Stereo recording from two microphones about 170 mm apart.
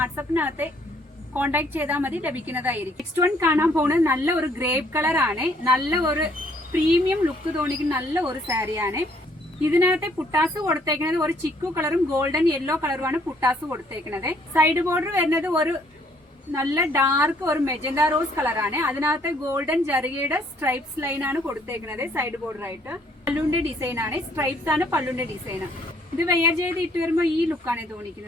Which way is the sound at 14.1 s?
10° right (ahead or behind).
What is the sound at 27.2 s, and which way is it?
Speech, 5° right (ahead or behind).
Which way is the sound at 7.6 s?
15° right (ahead or behind).